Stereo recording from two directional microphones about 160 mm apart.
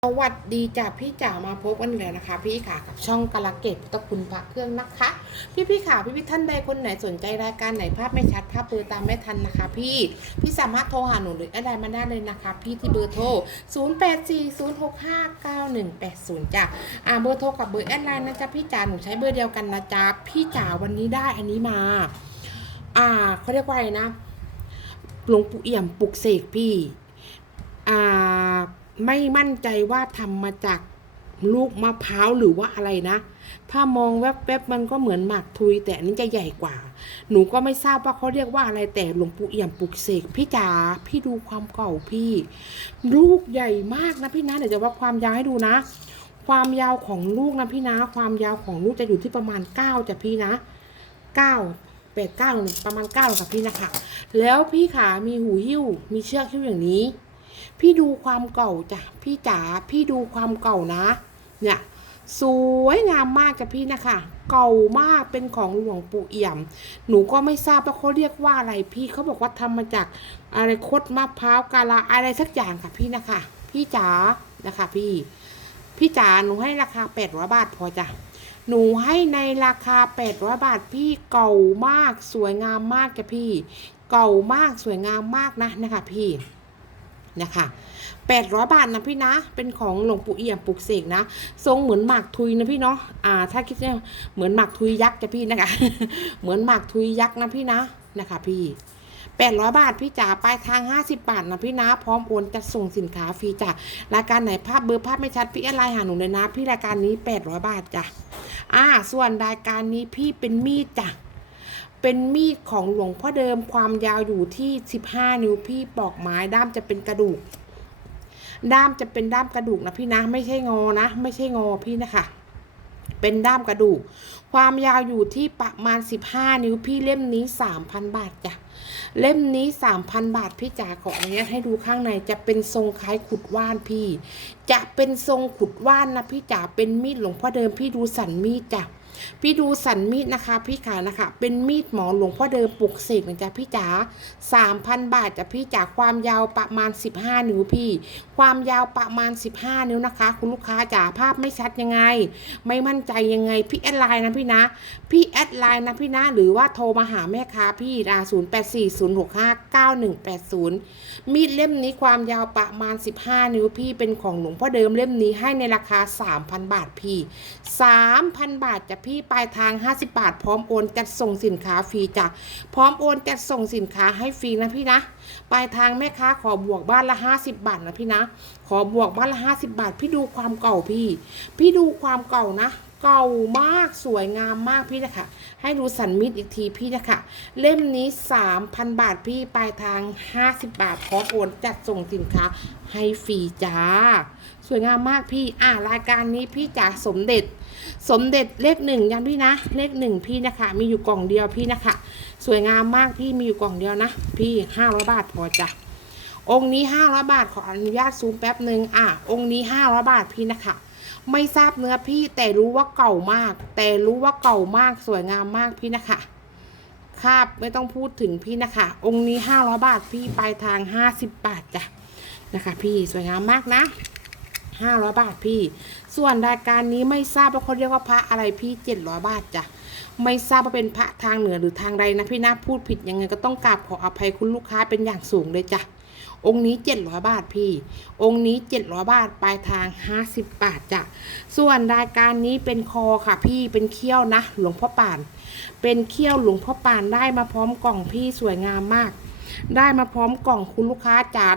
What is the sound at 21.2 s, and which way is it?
A woman's voice, 40° right (ahead or behind).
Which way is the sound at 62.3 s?
45° right (ahead or behind).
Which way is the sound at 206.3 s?
40° right (ahead or behind).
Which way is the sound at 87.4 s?
45° right (ahead or behind).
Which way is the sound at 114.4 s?
45° right (ahead or behind).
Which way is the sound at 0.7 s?
45° right (ahead or behind).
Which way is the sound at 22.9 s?
40° right (ahead or behind).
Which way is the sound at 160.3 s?
40° right (ahead or behind).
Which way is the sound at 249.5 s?
75° right (ahead or behind).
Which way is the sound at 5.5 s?
45° right (ahead or behind).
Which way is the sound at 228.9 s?
40° right (ahead or behind).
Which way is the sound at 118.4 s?
45° right (ahead or behind).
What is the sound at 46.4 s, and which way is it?
A woman's voice, 45° right (ahead or behind).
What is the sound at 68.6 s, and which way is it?
A woman's voice, 45° right (ahead or behind).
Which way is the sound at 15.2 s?
45° right (ahead or behind).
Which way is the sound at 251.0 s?
45° right (ahead or behind).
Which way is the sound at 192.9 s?
40° right (ahead or behind).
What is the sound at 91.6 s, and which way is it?
A woman's voice, 40° right (ahead or behind).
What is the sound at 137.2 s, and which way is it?
A woman's voice, 40° right (ahead or behind).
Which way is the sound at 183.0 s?
40° right (ahead or behind).